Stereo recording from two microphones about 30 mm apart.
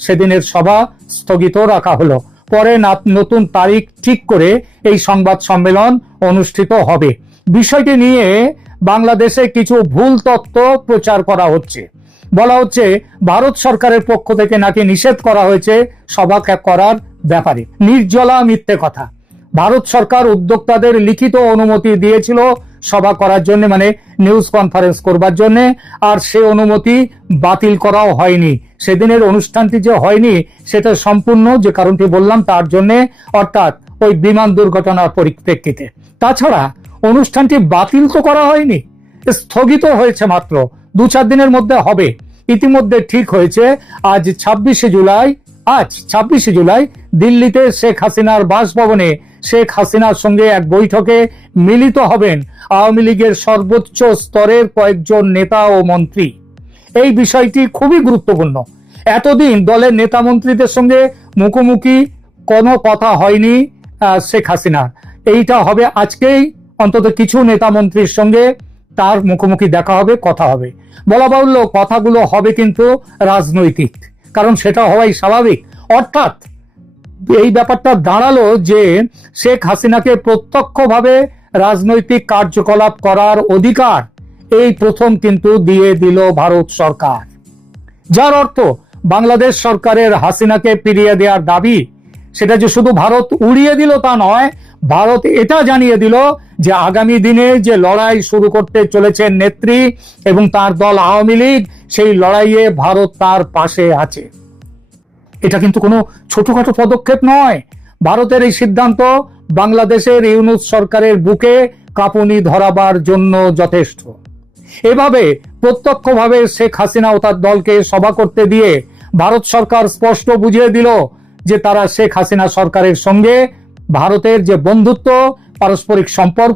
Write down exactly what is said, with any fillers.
সেদিনের সভা স্থগিত রাখা হলো। পরে নতুন তারিখ ঠিক করে এই সংবাদ সম্মেলন অনুষ্ঠিত হবে। বিষয়টি নিয়ে বাংলাদেশে কিছু ভুল তথ্য প্রচার করা হচ্ছে। বলা হচ্ছে ভারত সরকারের পক্ষ থেকে নাকি নিষেধ করা হয়েছে সভা করার ব্যাপারে। নির্জলা মিথ্যে কথা। ভারত সরকার উদ্যোক্তাদের লিখিত অনুমতি দিয়েছিল সভা করার জন্য, মানে নিউজ কনফারেন্স করবার জন্য, আর সে অনুমতি বাতিল করাও হয়নি। সেদিনের অনুষ্ঠানটি যে হয়নি সেটা সম্পূর্ণ যে কারণটি বললাম তার জন্য, অর্থাৎ ওই বিমান দুর্ঘটনার পরিপ্রেক্ষিতে। তাছাড়া অনুষ্ঠানটি বাতিল তো করা হয়নি, স্থগিত হয়েছে, মাত্র দু চার দিনের মধ্যে হবে। ইতিমধ্যে ঠিক হয়েছে আজ ছাব্বিশে জুলাই আজ ছাব্বিশে জুলাই দিল্লিতে শেখ হাসিনার বাসভবনে শেখ হাসিনার সঙ্গে এক বৈঠকে মিলিত হবেন আওয়ামী লীগের সর্বোচ্চ স্তরের কয়েকজন নেতা ও মন্ত্রী। এই বিষয়টি খুবই গুরুত্বপূর্ণ। এতদিন দলের নেতা মন্ত্রীদের সঙ্গে মুখোমুখি কোনো কথা হয়নি শেখ হাসিনার। এইটা হবে আজকেই, অন্তত কিছু নেতা মন্ত্রীর সঙ্গে তার মুখোমুখি দেখা হবে, কথা হবে। বলা বাহুল্য কথাগুলো হবে কিন্তু রাজনৈতিক, কারণ সেটা হওয়াই স্বাভাবিক। অর্থাৎ এই ব্যাপারটা দাঁড়ালো যে শেখ হাসিনাকে প্রত্যক্ষভাবে রাজনৈতিক কার্যকলাপ করার অধিকার এই প্রথম কিন্তু দিয়ে দিল ভারত সরকার, যার অর্থ বাংলাদেশ সরকারের হাসিনাকে ফিরিয়ে দেওয়ার দাবি সেটা যে শুধু ভারত উড়িয়ে দিল তা নয়, ভারত এটা জানিয়ে দিল যে আগামী দিনে যে লড়াই শুরু করতে চলেছেন নেত্রী এবং তার দল আওয়ামী লীগ, সেই লড়াইয়ে ভারত তার পাশে আছে। এটা কিন্তু কোনো ছোটখাটো পদক্ষেপ নয়। ভারতের এই সিদ্ধান্ত বাংলাদেশের ইউনূস সরকারের বুকে কাঁপুনি ধরাবার জন্য যথেষ্ট। এভাবে প্রত্যক্ষভাবে শেখ হাসিনা ও তার দলকে সভা করতে দিয়ে ভারত সরকার স্পষ্ট বুঝিয়ে দিল যে তারা শেখ হাসিনা সরকারের সঙ্গে ভারতের যে বন্ধুত্ব, পারস্পরিক সম্পর্ক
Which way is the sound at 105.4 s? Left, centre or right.
Right.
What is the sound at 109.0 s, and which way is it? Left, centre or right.
Speech, right.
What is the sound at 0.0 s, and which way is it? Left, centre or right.
Speech, right.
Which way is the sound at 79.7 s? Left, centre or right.
Right.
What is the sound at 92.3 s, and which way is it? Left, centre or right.
Speech, right.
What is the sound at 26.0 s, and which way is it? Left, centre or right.
Speech, right.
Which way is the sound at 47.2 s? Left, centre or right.
Right.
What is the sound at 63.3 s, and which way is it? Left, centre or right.
Speech, right.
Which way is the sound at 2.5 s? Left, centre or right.
Right.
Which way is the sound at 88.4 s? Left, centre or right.
Right.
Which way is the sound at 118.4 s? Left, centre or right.
Right.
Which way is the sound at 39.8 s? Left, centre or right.
Right.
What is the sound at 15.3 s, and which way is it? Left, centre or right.
Speech, right.